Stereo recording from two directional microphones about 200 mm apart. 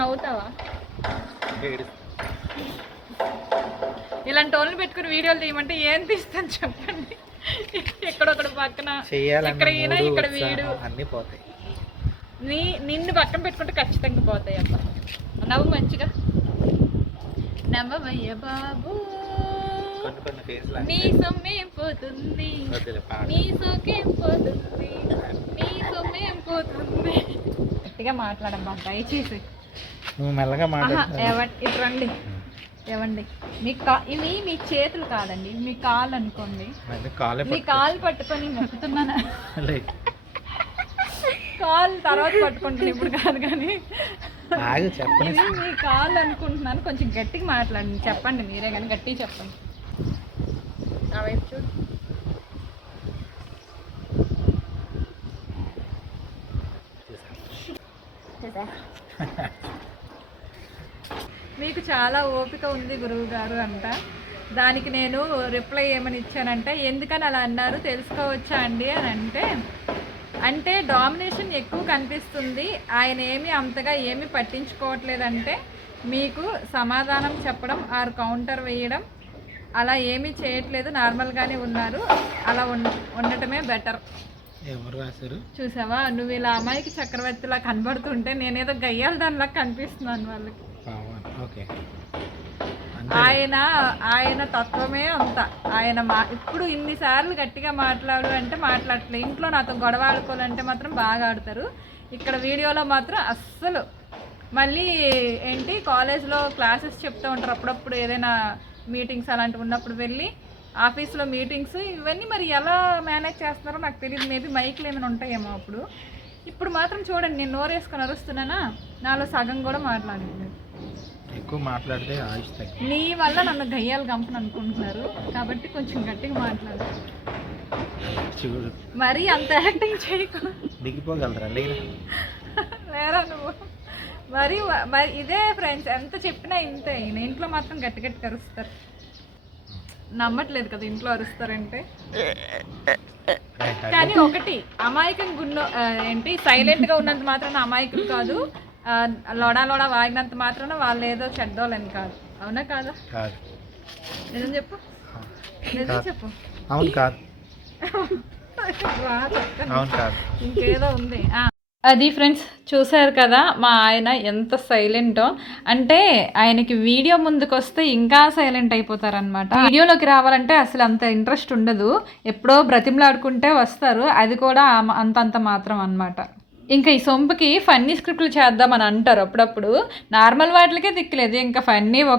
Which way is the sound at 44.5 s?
10° left (ahead or behind).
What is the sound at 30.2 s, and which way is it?
Speech, 10° left (ahead or behind).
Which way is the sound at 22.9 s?
5° right (ahead or behind).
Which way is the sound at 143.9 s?
10° right (ahead or behind).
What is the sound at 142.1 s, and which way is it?
Burping, 35° right (ahead or behind).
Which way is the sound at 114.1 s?
Centre (ahead or behind).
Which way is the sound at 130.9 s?
10° left (ahead or behind).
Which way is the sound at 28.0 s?
10° right (ahead or behind).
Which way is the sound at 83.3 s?
10° right (ahead or behind).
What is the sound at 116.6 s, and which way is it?
A woman's voice, 10° right (ahead or behind).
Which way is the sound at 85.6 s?
10° right (ahead or behind).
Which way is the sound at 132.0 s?
15° right (ahead or behind).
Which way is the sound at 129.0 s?
10° right (ahead or behind).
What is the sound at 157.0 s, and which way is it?
Speech, 15° left (ahead or behind).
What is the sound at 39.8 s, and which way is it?
Chicken, 45° right (ahead or behind).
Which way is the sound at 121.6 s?
5° left (ahead or behind).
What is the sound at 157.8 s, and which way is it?
A woman's voice, 10° right (ahead or behind).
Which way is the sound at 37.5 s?
10° right (ahead or behind).